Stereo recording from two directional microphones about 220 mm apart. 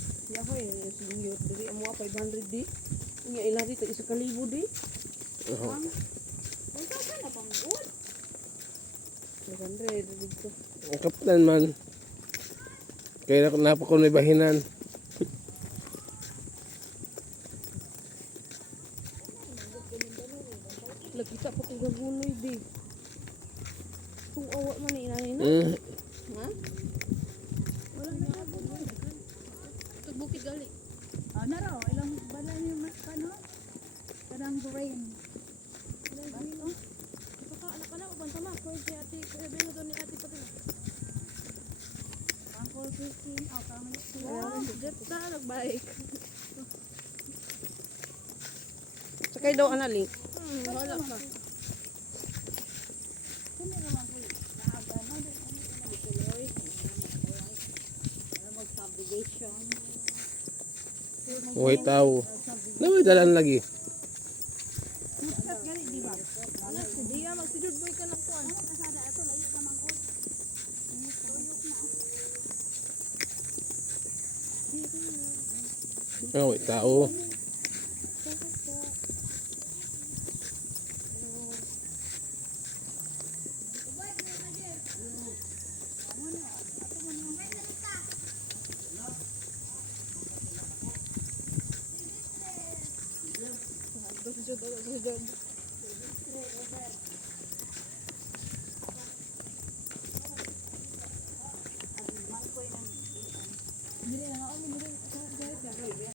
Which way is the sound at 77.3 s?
50° left (ahead or behind).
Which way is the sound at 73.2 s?
55° left (ahead or behind).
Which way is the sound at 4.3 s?
50° left (ahead or behind).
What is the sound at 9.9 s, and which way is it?
Speech, 50° left (ahead or behind).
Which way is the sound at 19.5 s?
50° left (ahead or behind).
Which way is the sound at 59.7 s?
50° left (ahead or behind).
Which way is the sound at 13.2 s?
15° right (ahead or behind).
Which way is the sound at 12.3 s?
50° left (ahead or behind).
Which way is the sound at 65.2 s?
55° left (ahead or behind).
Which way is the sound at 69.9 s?
50° left (ahead or behind).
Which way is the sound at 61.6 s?
15° right (ahead or behind).